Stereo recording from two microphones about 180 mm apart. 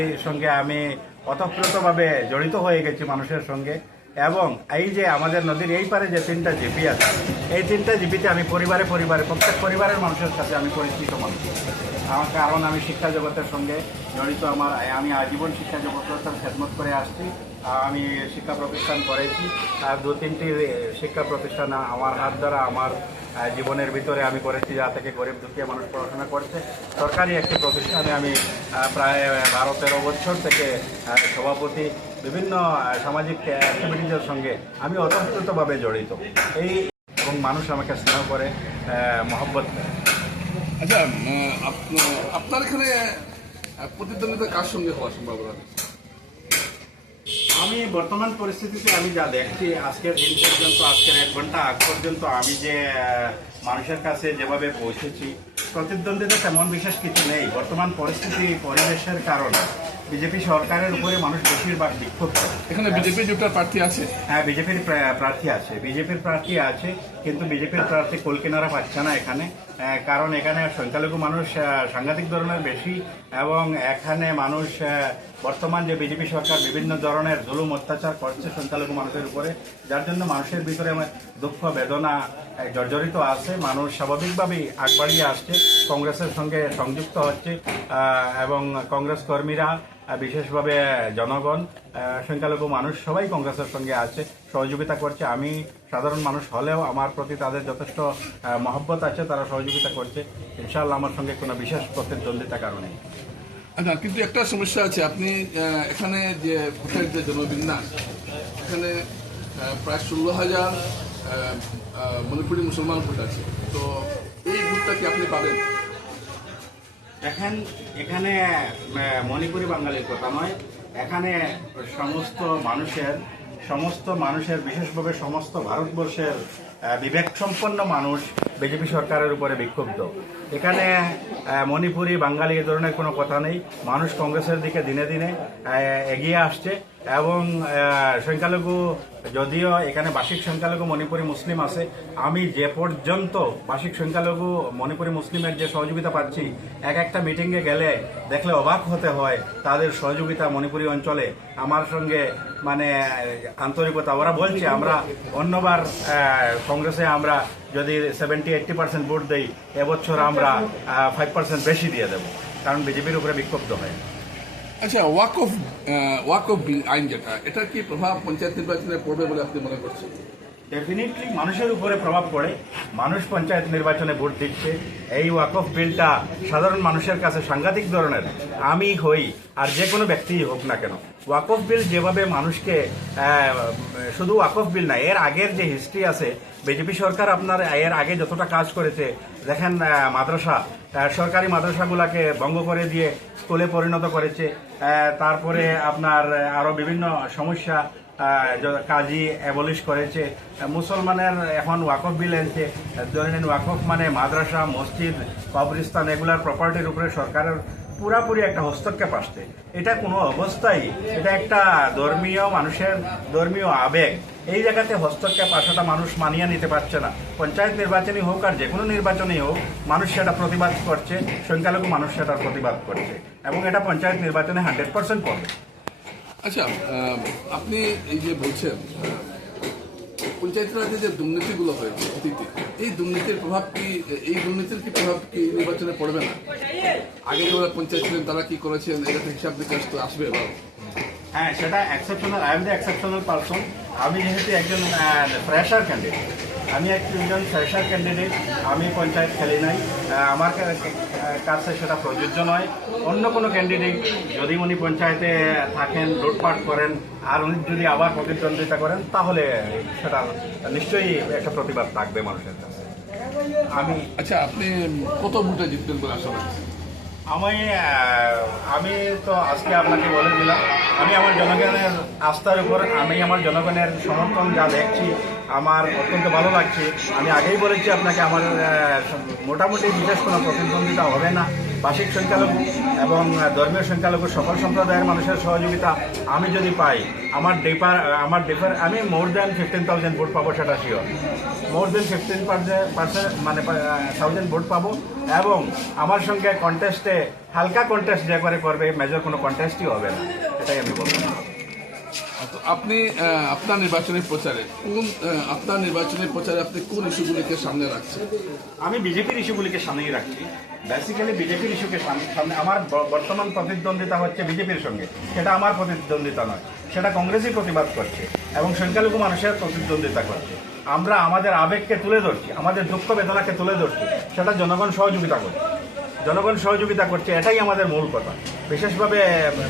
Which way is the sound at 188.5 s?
5° right (ahead or behind).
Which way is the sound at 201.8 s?
15° right (ahead or behind).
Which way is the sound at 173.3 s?
15° right (ahead or behind).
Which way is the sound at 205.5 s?
15° right (ahead or behind).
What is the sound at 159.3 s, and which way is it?
A man's voice, 10° right (ahead or behind).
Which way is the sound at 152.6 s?
20° right (ahead or behind).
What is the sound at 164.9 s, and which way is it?
A woman's voice, 45° right (ahead or behind).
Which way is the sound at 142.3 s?
20° right (ahead or behind).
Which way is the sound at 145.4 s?
15° right (ahead or behind).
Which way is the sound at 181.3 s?
5° right (ahead or behind).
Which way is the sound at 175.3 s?
10° right (ahead or behind).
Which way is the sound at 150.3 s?
20° right (ahead or behind).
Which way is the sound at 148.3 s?
20° right (ahead or behind).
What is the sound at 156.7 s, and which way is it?
A man's voice, centre (ahead or behind).